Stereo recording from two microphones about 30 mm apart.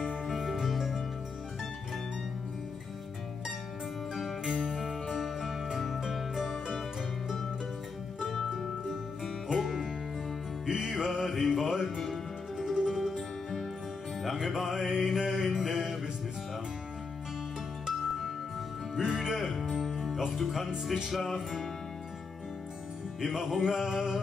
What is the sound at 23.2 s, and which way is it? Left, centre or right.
Music, centre.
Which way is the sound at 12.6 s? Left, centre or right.
Centre.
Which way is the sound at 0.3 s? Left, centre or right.
Centre.